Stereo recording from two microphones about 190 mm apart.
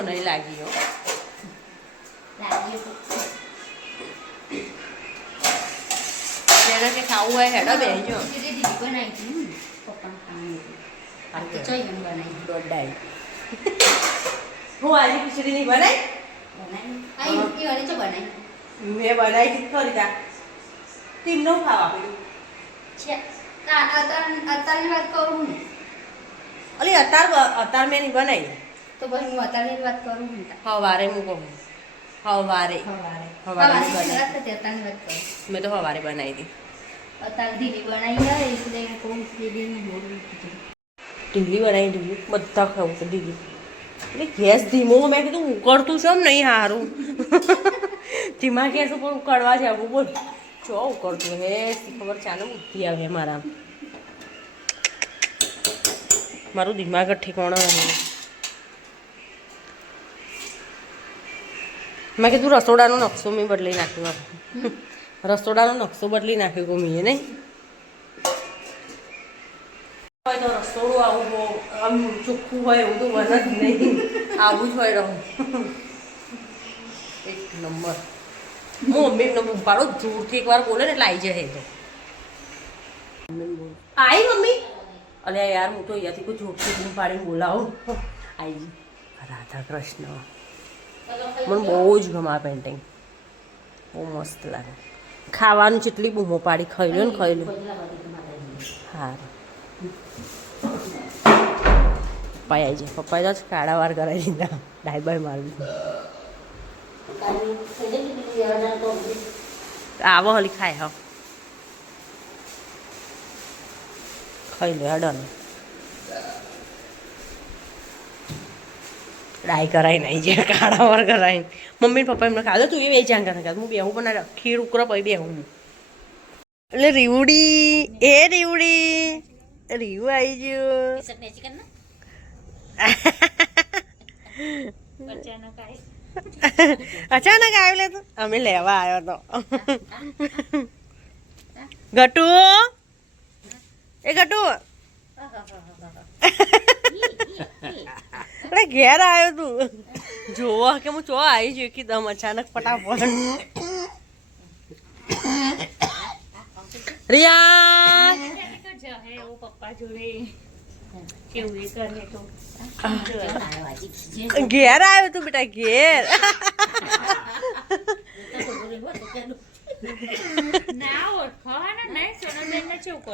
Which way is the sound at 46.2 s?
Centre (ahead or behind).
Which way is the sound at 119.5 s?
20° left (ahead or behind).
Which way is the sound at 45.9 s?
15° right (ahead or behind).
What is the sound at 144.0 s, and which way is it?
Speech, 10° left (ahead or behind).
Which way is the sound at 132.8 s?
5° left (ahead or behind).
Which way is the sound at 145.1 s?
40° right (ahead or behind).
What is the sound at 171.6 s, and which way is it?
A woman's voice, 60° left (ahead or behind).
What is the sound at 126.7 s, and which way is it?
Speech, centre (ahead or behind).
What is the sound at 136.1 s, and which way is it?
A woman's voice, 10° right (ahead or behind).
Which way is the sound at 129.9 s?
10° left (ahead or behind).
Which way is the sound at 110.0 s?
5° left (ahead or behind).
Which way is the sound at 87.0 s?
5° left (ahead or behind).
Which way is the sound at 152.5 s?
15° left (ahead or behind).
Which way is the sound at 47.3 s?
5° left (ahead or behind).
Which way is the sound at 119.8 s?
Centre (ahead or behind).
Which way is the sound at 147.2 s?
10° left (ahead or behind).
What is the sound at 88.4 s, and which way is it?
Speech, 25° left (ahead or behind).